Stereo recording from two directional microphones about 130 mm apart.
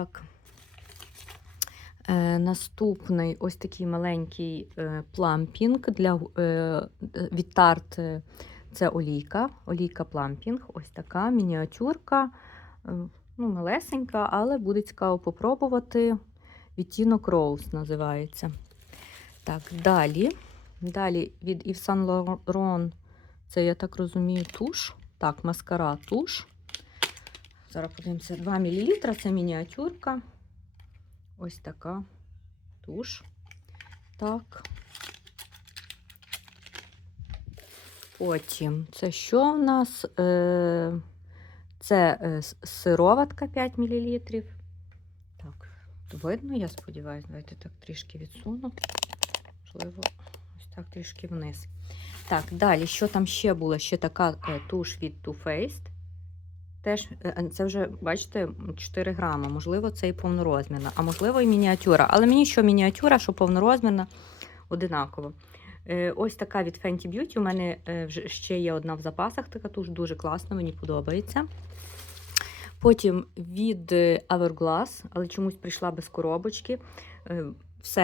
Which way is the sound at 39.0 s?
40° left (ahead or behind).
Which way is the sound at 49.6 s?
5° right (ahead or behind).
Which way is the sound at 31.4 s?
5° left (ahead or behind).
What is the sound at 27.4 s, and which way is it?
Typing, 40° left (ahead or behind).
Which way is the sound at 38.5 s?
60° left (ahead or behind).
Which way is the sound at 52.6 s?
70° left (ahead or behind).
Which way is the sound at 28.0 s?
40° left (ahead or behind).